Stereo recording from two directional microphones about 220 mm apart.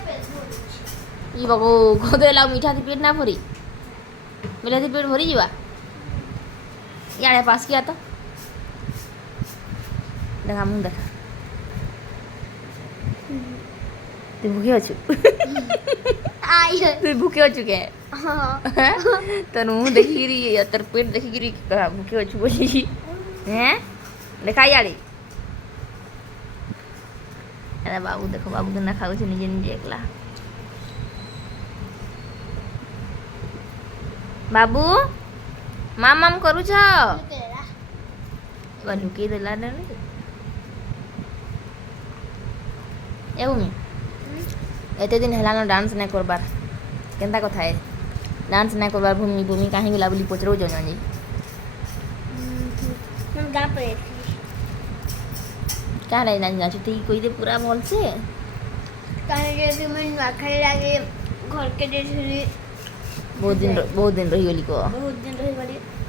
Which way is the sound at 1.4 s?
20° left (ahead or behind).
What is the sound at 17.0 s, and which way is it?
A woman's voice, 10° left (ahead or behind).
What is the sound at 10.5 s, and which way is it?
A woman's voice, 10° left (ahead or behind).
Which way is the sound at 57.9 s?
30° left (ahead or behind).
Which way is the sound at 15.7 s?
10° left (ahead or behind).